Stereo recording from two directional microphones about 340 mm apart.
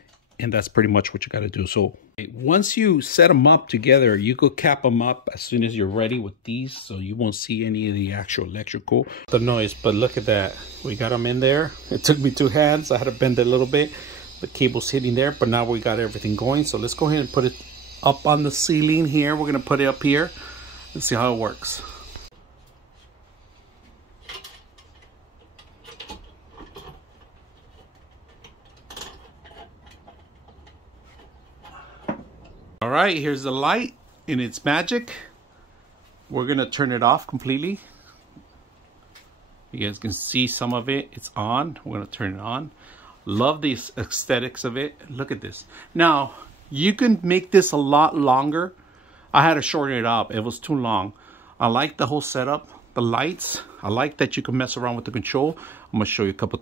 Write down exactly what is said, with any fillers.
And that's pretty much what you got to do. So once you set them up together, you could cap them up as soon as you're ready with these, so you won't see any of the actual electrical, the noise. But look at that. We got them in there. It took me two hands. I had to bend it a little bit. The cable's hitting there, but now we got everything going. So let's go ahead and put it up on the ceiling here. We're going to put it up here. Let's see how it works. All right, here's the light in its magic. We're gonna turn it off completely. You guys can see some of it. It's on. We're gonna turn it on. Love the aesthetics of it. Look at this. Now, you can make this a lot longer. I had to shorten it up. It was too long. I like the whole setup. The lights. I like that you can mess around with the control. I'm gonna show you a couple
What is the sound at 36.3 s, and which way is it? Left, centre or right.
Speech, centre.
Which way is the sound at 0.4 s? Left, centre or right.
Left.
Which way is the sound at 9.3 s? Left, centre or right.
Centre.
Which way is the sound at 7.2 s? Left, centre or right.
Left.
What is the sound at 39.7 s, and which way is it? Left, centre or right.
Speech, centre.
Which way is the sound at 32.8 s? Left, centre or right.
Centre.